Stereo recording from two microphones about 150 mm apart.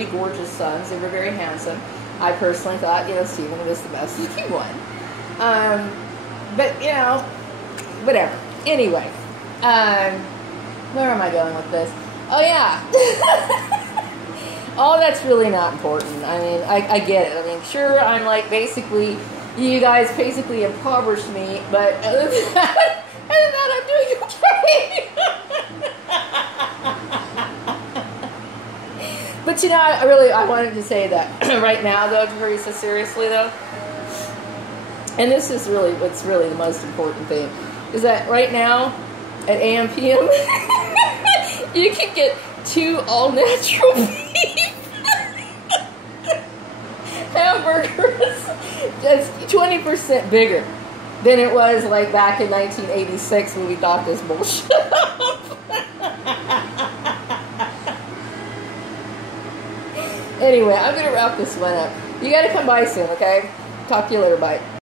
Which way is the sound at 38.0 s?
35° left (ahead or behind).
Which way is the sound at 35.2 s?
40° left (ahead or behind).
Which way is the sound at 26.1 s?
45° left (ahead or behind).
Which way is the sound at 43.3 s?
35° left (ahead or behind).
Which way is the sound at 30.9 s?
40° left (ahead or behind).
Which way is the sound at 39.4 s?
40° left (ahead or behind).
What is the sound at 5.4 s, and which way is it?
A woman's voice, 45° left (ahead or behind).